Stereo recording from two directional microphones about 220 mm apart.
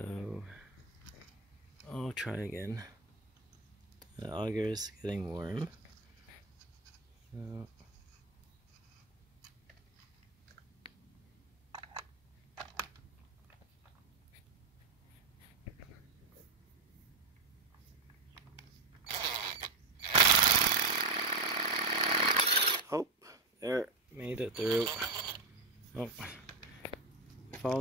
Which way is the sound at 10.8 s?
25° left (ahead or behind).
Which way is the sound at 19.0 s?
20° right (ahead or behind).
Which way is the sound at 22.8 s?
15° right (ahead or behind).